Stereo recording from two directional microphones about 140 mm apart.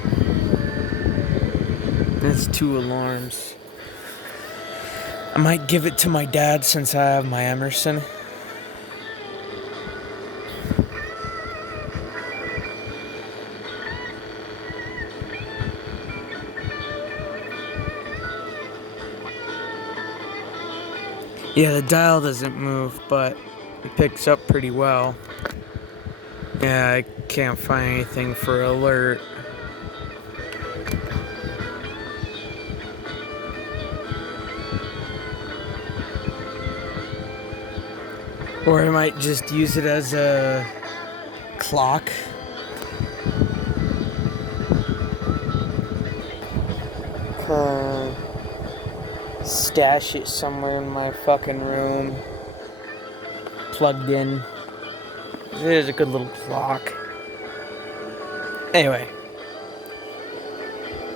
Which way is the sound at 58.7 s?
5° left (ahead or behind).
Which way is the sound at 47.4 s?
25° left (ahead or behind).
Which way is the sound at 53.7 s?
40° left (ahead or behind).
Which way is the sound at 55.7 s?
5° right (ahead or behind).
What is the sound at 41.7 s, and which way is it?
Speech, 40° left (ahead or behind).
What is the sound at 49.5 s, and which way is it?
Speech, 25° left (ahead or behind).